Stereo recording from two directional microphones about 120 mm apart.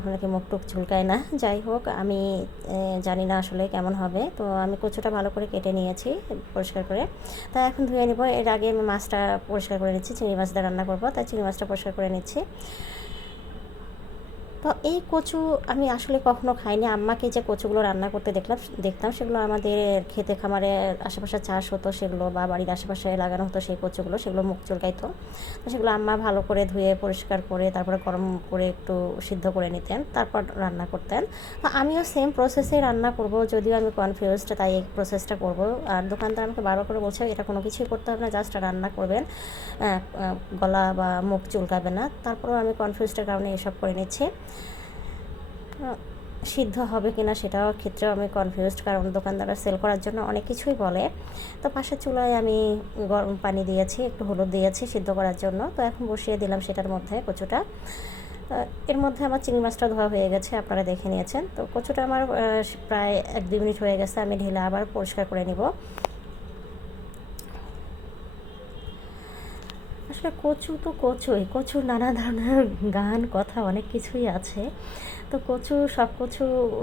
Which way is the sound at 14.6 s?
30° left (ahead or behind).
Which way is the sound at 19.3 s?
30° left (ahead or behind).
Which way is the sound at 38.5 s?
30° left (ahead or behind).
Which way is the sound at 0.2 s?
30° left (ahead or behind).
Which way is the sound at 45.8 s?
25° left (ahead or behind).